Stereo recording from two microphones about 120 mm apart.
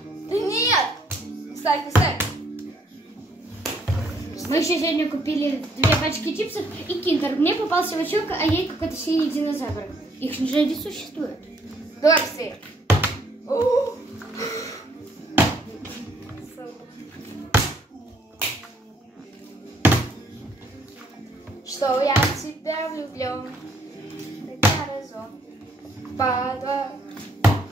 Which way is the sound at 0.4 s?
25° left (ahead or behind).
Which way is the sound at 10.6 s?
Centre (ahead or behind).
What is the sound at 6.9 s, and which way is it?
A woman's voice, 15° left (ahead or behind).